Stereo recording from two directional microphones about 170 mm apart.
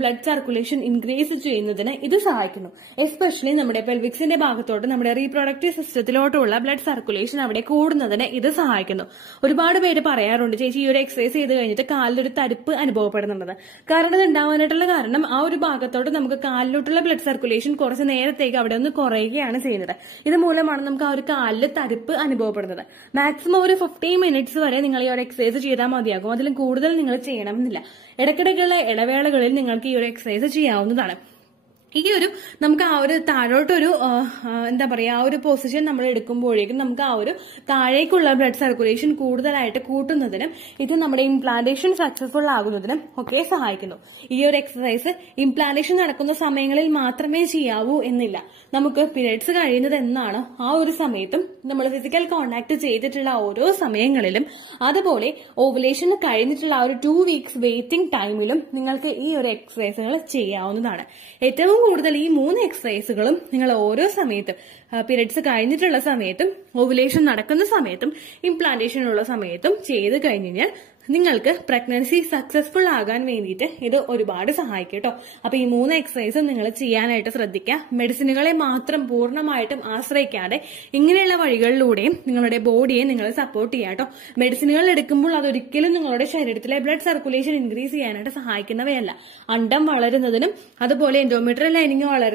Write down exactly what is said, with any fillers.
Blood circulation increase ചെയ്യുന്നതിന് ഇത് സഹായിക്കുന്നു. എസ്പെഷ്യലി നമ്മുടെ പെൽവിക്സിന്റെ ഭാഗത്തോട്ട് നമ്മുടെ റീപ്രൊഡക്റ്റീവ് സിസ്റ്റത്തിലോട്ടുള്ള ബ്ലഡ് സർക്കുലേഷൻ അവിടെ കൂടുന്നതിന് ഇത് സഹായിക്കുന്നു. ഒരുപാട് പേര് പറയാറുണ്ട്, ചേച്ചി ഈ ഒരു എക്സസൈസ് ചെയ്ത് കഴിഞ്ഞിട്ട് കാലിലൊരു തരിപ്പ് അനുഭവപ്പെടുന്നുണ്ട്. കാരണം ഇത് ഉണ്ടാവാനായിട്ടുള്ള കാരണം ആ ഒരു ഭാഗത്തോട്ട് നമുക്ക് കാലിലോട്ടുള്ള ബ്ലഡ് സർക്കുലേഷൻ കുറച്ച് നേരത്തേക്ക് അവിടെ ഒന്ന് കുറയുകയാണ് ചെയ്യുന്നത്. ഇത് മൂലമാണ് നമുക്ക് ആ ഒരു കാലിൽ തരിപ്പ് അനുഭവപ്പെടുന്നത്. മാക്സിമം ഒരു ഫിഫ്റ്റീൻ മിനിറ്റ്സ് വരെ നിങ്ങൾ ഈ ഒരു എക്സസൈസ് ചെയ്താൽ മതിയാകും. അതിലും കൂടുതൽ നിങ്ങൾ ചെയ്യണമെന്നില്ല. ഇടയ്ക്കിടയ്ക്കുള്ള ഇടവേളകളിൽ നിങ്ങൾക്ക് ഈ ഒരു എക്സസൈസ് ചെയ്യാവുന്നതാണ്. ഈ ഒരു നമുക്ക് ആ ഒരു താഴോട്ടൊരു എന്താ പറയാ ആ ഒരു പൊസിഷൻ നമ്മൾ എടുക്കുമ്പോഴേക്കും നമുക്ക് ആ ഒരു താഴേക്കുള്ള ബ്ലഡ് സർക്കുലേഷൻ കൂടുതലായിട്ട് കൂട്ടുന്നതിനും ഇത് നമ്മുടെ ഇംപ്ലാന്റേഷൻ സക്സസ്ഫുൾ ആകുന്നതിനും ഒക്കെ സഹായിക്കുന്നു. ഈ ഒരു എക്സസൈസ് ഇംപ്ലാന്റേഷൻ നടക്കുന്ന സമയങ്ങളിൽ മാത്രമേ ചെയ്യാവൂ എന്നില്ല. നമുക്ക് പീരിയഡ്സ് കഴിയുന്നത് എന്നാണ് ആ ഒരു സമയത്തും നമ്മൾ ഫിസിക്കൽ കോണ്ടാക്ട് ചെയ്തിട്ടുള്ള ഓരോ സമയങ്ങളിലും അതുപോലെ ഓവുലേഷൻ കഴിഞ്ഞിട്ടുള്ള ആ ഒരു ടു വീക്സ് വെയിറ്റിംഗ് ടൈമിലും നിങ്ങൾക്ക് ഈ ഒരു എക്സസൈസുകൾ ചെയ്യാവുന്നതാണ്. ഏറ്റവും കൂടുതൽ ഈ മൂന്ന് എക്സസൈസുകളും നിങ്ങൾ ഓരോ സമയത്തും പീരിയഡ്സ് കഴിഞ്ഞിട്ടുള്ള സമയത്തും ഓവുലേഷൻ നടക്കുന്ന സമയത്തും ഇംപ്ലാന്റേഷൻ ഉള്ള സമയത്തും ചെയ്ത് കഴിഞ്ഞാൽ നിങ്ങൾക്ക് പ്രഗ്നൻസി സക്സസ്ഫുൾ ആകാൻ വേണ്ടിയിട്ട് ഇത് ഒരുപാട് സഹായിക്കും കേട്ടോ. അപ്പൊ ഈ മൂന്ന് എക്സസൈസും നിങ്ങൾ ചെയ്യാനായിട്ട് ശ്രദ്ധിക്കുക. മെഡിസിനുകളെ മാത്രം പൂർണ്ണമായിട്ടും ആശ്രയിക്കാതെ ഇങ്ങനെയുള്ള വഴികളിലൂടെയും നിങ്ങളുടെ ബോഡിയെ നിങ്ങൾ സപ്പോർട്ട് ചെയ്യുക കേട്ടോ. മെഡിസിനുകൾ എടുക്കുമ്പോൾ അതൊരിക്കലും നിങ്ങളുടെ ശരീരത്തിലെ ബ്ലഡ് സർക്കുലേഷൻ ഇൻക്രീസ് ചെയ്യാനായിട്ട് സഹായിക്കുന്നവയല്ല. അണ്ടം വളരുന്നതിനും അതുപോലെ എൻഡോമെട്രിയൽ ലൈനിങ് വളരുന്നതിനും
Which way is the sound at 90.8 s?
50° right (ahead or behind).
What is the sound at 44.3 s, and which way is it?
A woman's voice, 40° right (ahead or behind).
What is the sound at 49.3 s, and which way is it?
A woman's voice, 50° right (ahead or behind).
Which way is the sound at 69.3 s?
50° right (ahead or behind).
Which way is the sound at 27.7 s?
30° right (ahead or behind).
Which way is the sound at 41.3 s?
15° right (ahead or behind).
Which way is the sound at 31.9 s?
65° right (ahead or behind).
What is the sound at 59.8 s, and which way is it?
A woman's voice, 35° right (ahead or behind).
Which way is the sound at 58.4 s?
20° right (ahead or behind).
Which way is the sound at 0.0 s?
35° right (ahead or behind).